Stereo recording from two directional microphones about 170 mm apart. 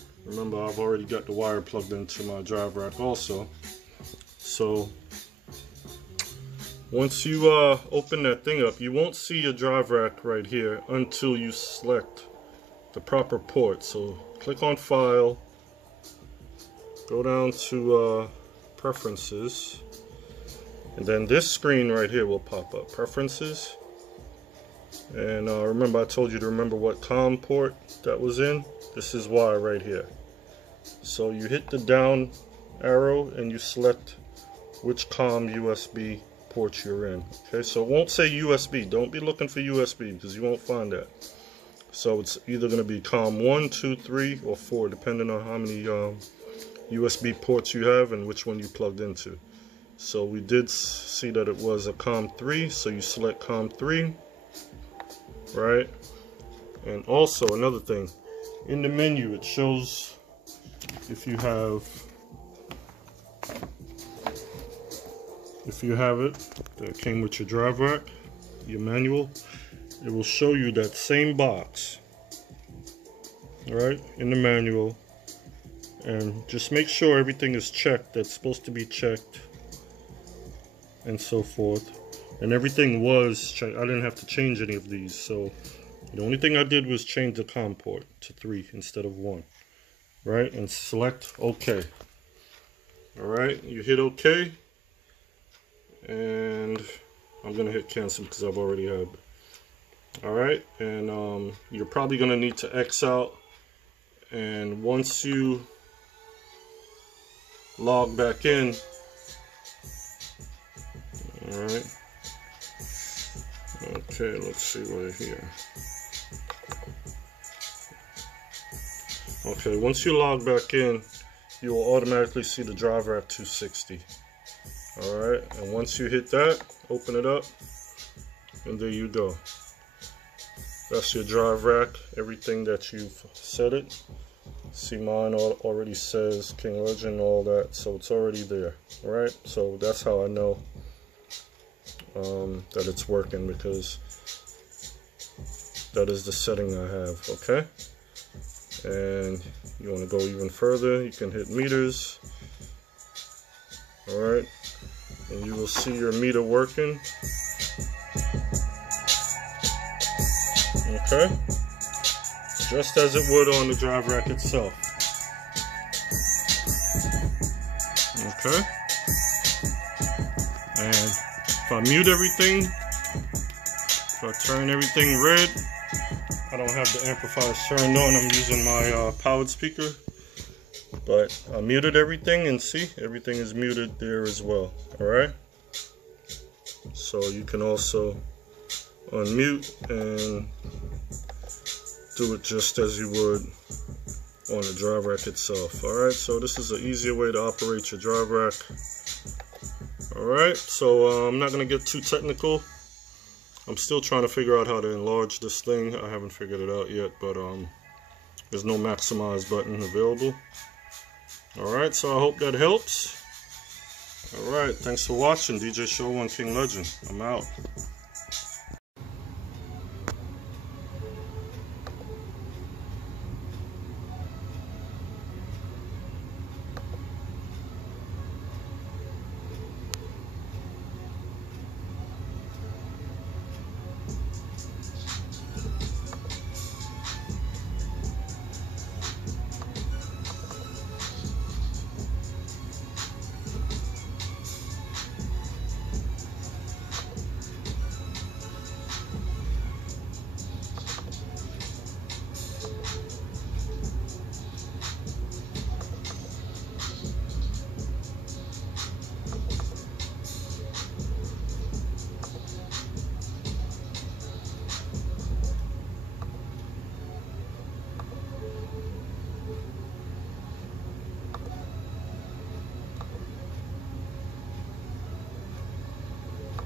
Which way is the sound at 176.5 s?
5° right (ahead or behind).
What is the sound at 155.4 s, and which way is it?
Speech, centre (ahead or behind).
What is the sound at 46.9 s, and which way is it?
Speech, centre (ahead or behind).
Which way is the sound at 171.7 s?
5° right (ahead or behind).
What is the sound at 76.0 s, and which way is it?
Speech, centre (ahead or behind).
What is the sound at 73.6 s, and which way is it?
Speech, 5° right (ahead or behind).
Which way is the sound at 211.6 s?
Centre (ahead or behind).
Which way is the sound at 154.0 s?
5° right (ahead or behind).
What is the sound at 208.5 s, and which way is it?
Speech, centre (ahead or behind).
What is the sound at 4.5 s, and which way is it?
Speech, centre (ahead or behind).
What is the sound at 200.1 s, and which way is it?
Speech, 5° right (ahead or behind).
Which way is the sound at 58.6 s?
15° right (ahead or behind).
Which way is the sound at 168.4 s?
5° right (ahead or behind).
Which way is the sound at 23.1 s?
Centre (ahead or behind).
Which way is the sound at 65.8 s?
5° right (ahead or behind).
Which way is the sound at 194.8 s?
5° right (ahead or behind).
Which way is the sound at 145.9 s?
Centre (ahead or behind).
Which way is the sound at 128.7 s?
Centre (ahead or behind).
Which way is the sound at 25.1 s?
Centre (ahead or behind).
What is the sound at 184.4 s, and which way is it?
Speech, 5° right (ahead or behind).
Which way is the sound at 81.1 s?
Centre (ahead or behind).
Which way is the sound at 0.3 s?
Centre (ahead or behind).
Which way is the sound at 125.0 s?
5° right (ahead or behind).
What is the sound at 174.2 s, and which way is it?
Speech, 10° right (ahead or behind).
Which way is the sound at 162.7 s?
Centre (ahead or behind).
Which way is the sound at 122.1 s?
Centre (ahead or behind).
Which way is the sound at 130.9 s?
Centre (ahead or behind).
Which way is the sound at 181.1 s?
Centre (ahead or behind).